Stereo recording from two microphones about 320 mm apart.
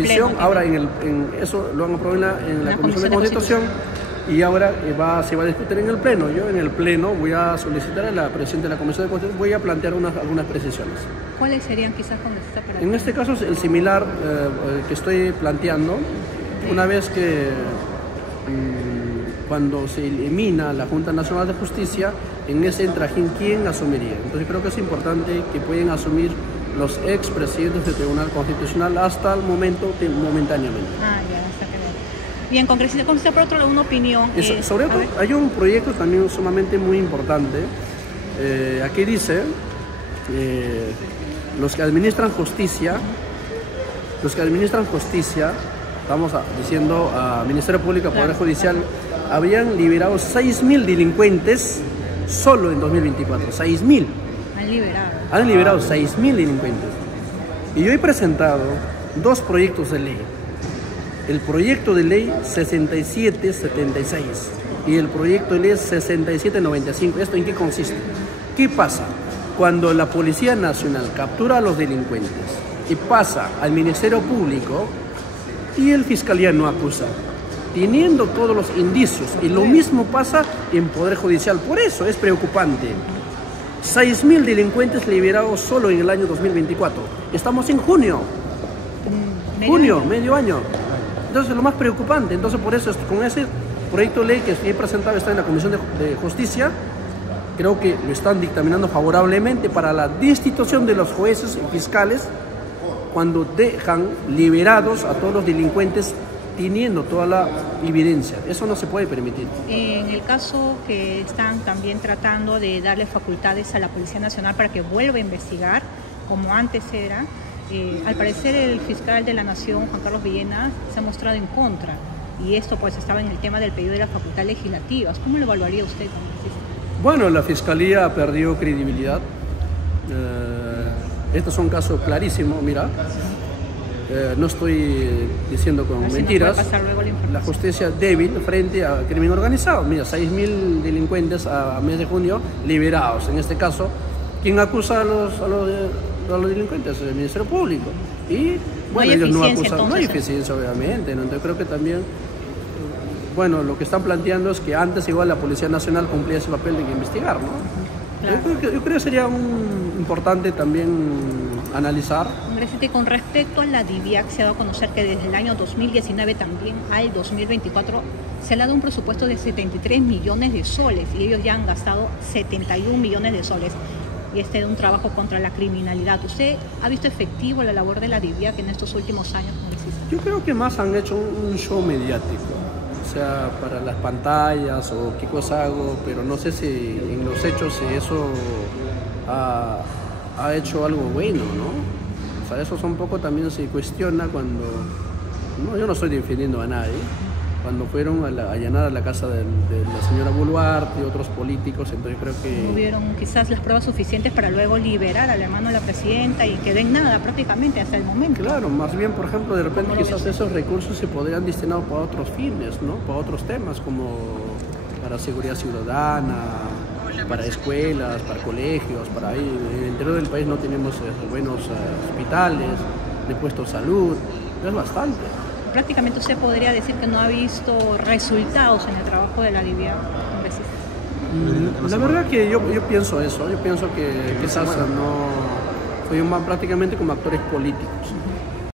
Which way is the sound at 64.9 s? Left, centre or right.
Centre.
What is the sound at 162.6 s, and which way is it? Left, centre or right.
Speech, left.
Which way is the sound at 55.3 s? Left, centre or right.
Centre.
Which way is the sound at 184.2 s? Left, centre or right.
Centre.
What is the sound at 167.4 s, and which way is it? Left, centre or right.
Speech, left.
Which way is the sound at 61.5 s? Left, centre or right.
Centre.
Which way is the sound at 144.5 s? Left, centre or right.
Centre.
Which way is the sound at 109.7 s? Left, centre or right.
Left.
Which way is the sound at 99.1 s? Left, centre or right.
Centre.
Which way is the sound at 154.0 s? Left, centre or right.
Centre.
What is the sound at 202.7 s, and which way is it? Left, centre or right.
Speech, left.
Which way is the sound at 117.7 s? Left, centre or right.
Left.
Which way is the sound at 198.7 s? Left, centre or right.
Centre.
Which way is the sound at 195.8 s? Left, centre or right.
Centre.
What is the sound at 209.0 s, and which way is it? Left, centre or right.
Speech, centre.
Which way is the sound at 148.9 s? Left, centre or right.
Left.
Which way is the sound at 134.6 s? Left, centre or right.
Centre.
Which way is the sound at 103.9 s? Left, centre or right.
Centre.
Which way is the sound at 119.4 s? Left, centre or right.
Left.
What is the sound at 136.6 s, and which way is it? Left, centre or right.
Speech, left.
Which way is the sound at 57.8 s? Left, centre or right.
Centre.